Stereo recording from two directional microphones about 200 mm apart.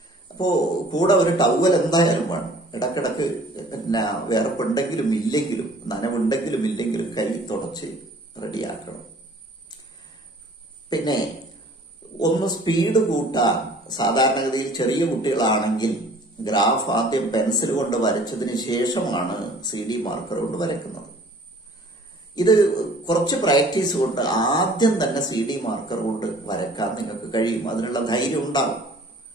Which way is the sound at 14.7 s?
20° left (ahead or behind).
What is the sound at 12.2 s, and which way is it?
A man's voice, 20° left (ahead or behind).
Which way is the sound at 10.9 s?
20° left (ahead or behind).